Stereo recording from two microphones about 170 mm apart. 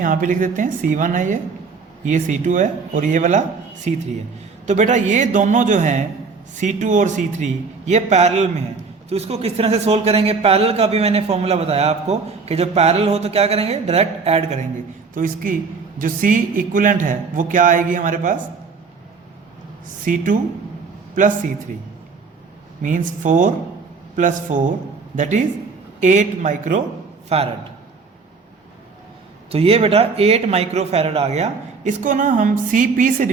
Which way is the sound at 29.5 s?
35° right (ahead or behind).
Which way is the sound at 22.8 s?
50° right (ahead or behind).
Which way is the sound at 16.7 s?
50° right (ahead or behind).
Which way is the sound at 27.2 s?
35° right (ahead or behind).